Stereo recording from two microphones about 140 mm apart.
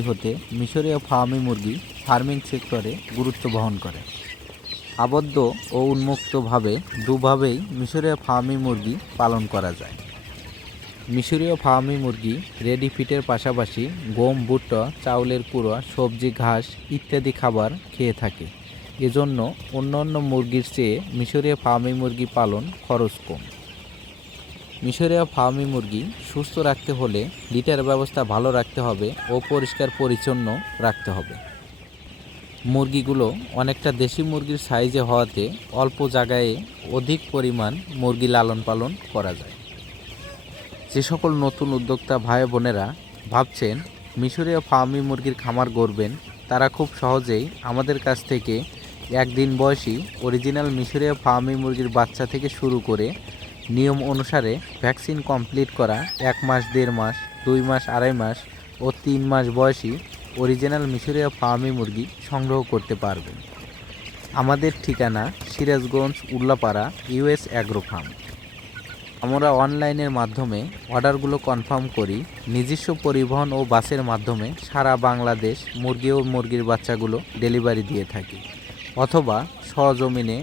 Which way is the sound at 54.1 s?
30° left (ahead or behind).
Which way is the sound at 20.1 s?
30° left (ahead or behind).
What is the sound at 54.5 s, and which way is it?
Speech, 5° left (ahead or behind).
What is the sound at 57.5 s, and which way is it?
Speech, 35° left (ahead or behind).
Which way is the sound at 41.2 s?
20° left (ahead or behind).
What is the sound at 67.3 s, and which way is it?
Speech, 5° left (ahead or behind).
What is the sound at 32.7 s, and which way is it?
Speech, 40° left (ahead or behind).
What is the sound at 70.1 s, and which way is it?
Speech, 30° left (ahead or behind).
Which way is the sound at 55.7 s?
30° left (ahead or behind).